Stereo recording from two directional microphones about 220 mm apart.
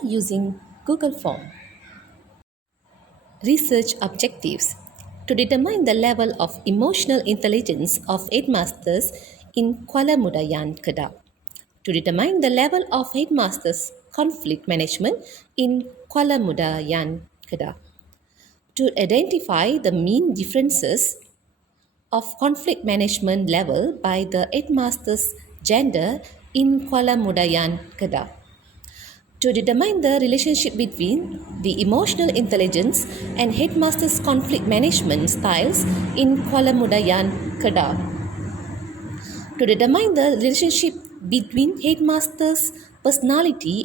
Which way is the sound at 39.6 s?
30° right (ahead or behind).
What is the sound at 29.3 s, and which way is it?
A woman's voice, 30° right (ahead or behind).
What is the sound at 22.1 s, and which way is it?
A woman's voice, 30° right (ahead or behind).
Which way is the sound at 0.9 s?
20° right (ahead or behind).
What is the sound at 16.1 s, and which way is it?
A woman's voice, 30° right (ahead or behind).